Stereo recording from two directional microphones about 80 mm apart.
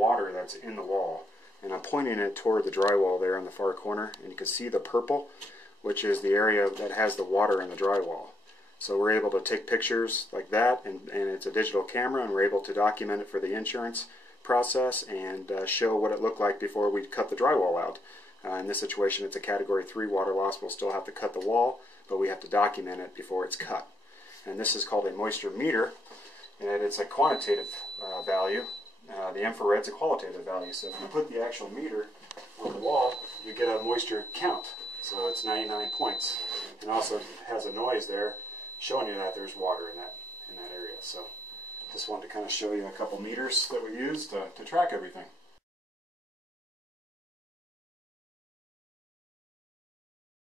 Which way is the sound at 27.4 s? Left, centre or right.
Centre.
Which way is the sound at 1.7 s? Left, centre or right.
Left.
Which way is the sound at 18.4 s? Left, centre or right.
Left.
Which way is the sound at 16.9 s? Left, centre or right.
Left.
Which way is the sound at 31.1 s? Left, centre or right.
Centre.